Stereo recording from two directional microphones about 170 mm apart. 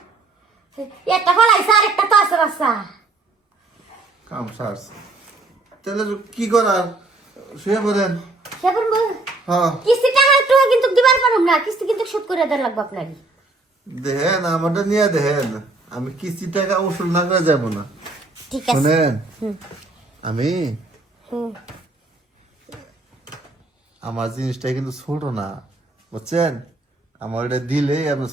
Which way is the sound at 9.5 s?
Centre (ahead or behind).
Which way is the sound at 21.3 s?
5° right (ahead or behind).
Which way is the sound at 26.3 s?
40° right (ahead or behind).